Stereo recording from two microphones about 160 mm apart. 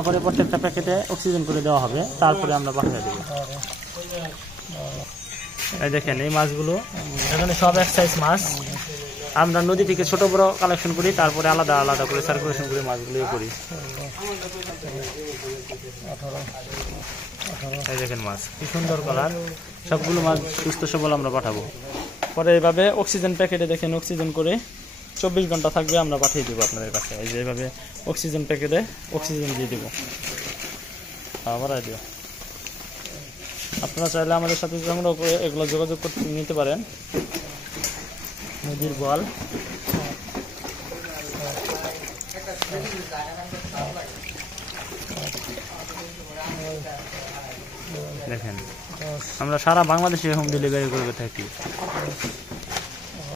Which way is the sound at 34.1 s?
5° left (ahead or behind).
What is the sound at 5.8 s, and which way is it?
Speech, 5° left (ahead or behind).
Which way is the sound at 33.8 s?
15° left (ahead or behind).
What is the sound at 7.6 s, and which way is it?
Speech, 10° left (ahead or behind).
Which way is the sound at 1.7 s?
25° right (ahead or behind).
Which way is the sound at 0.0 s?
25° right (ahead or behind).